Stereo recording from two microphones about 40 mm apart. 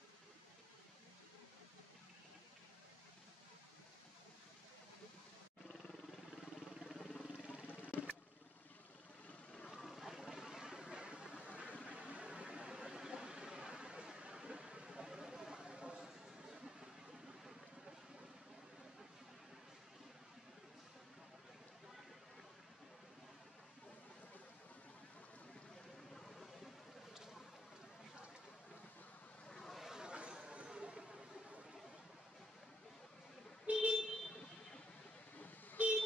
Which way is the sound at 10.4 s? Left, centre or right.
Centre.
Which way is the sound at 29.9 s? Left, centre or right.
Right.